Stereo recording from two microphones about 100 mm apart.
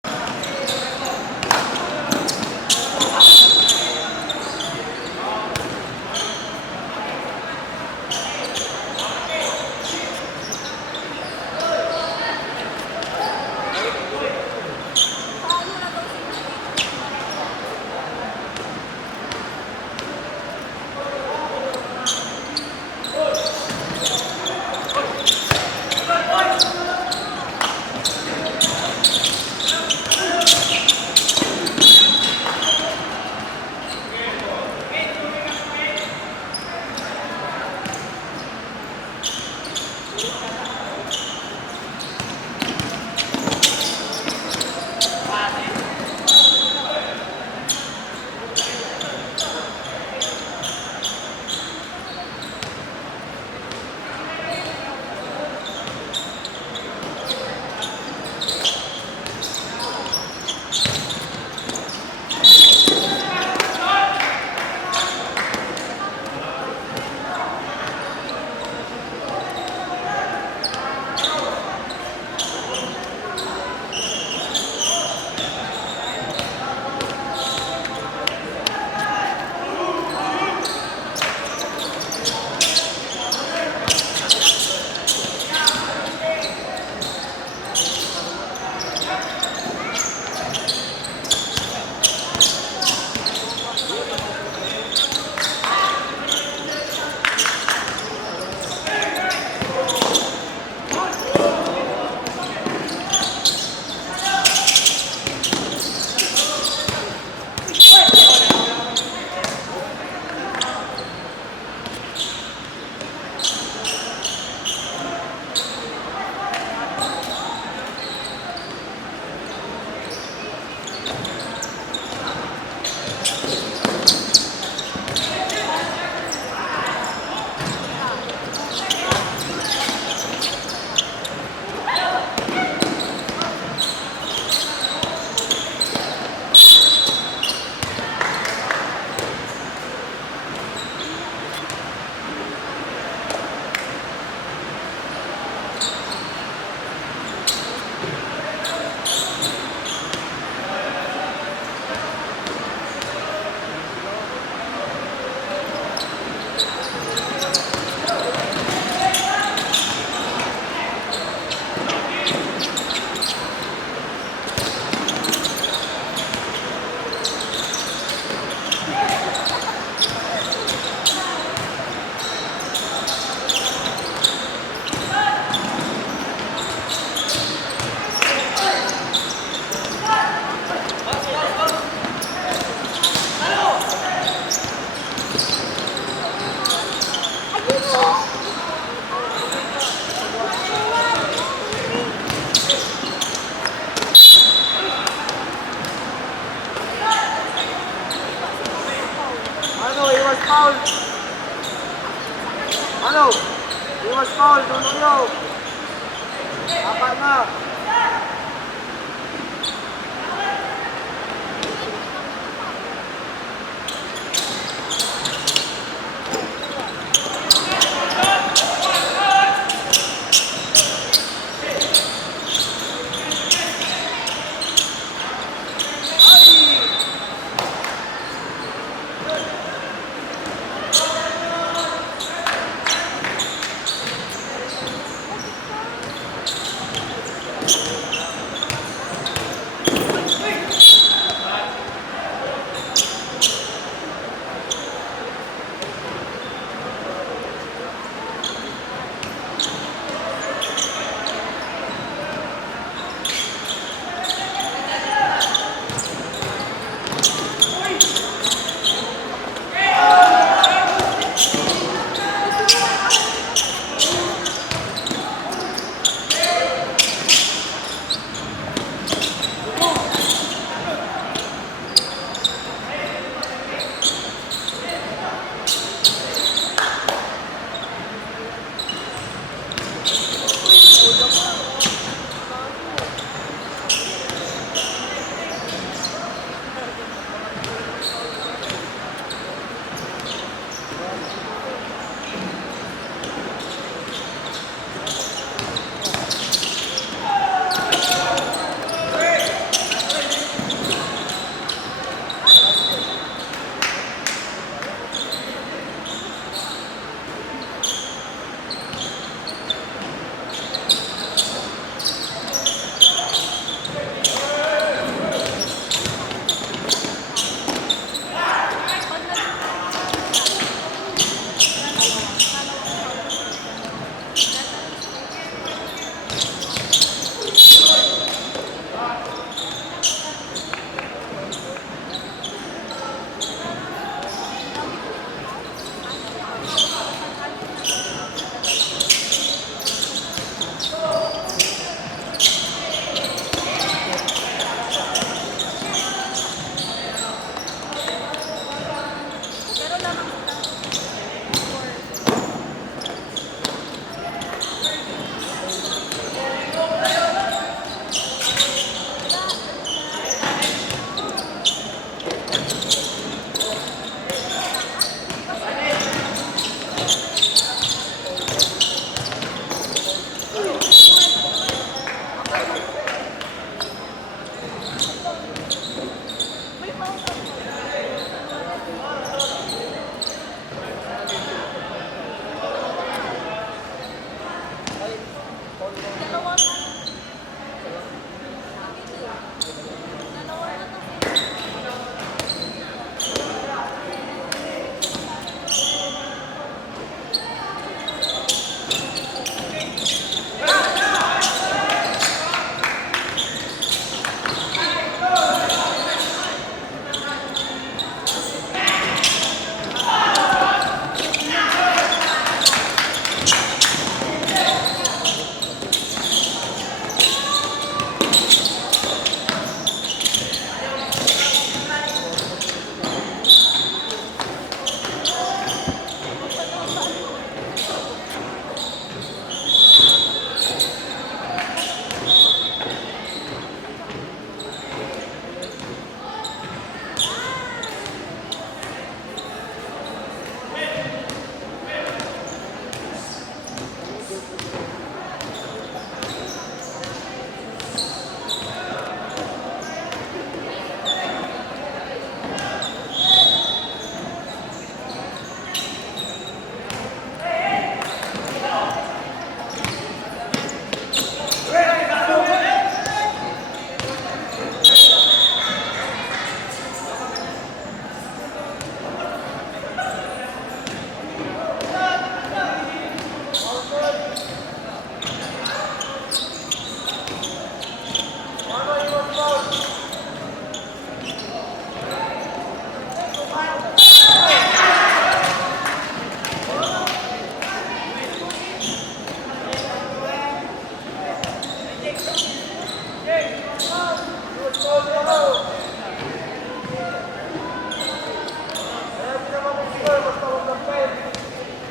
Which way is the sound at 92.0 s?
20° right (ahead or behind).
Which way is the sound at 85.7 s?
40° right (ahead or behind).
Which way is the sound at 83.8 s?
5° right (ahead or behind).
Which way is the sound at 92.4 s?
30° right (ahead or behind).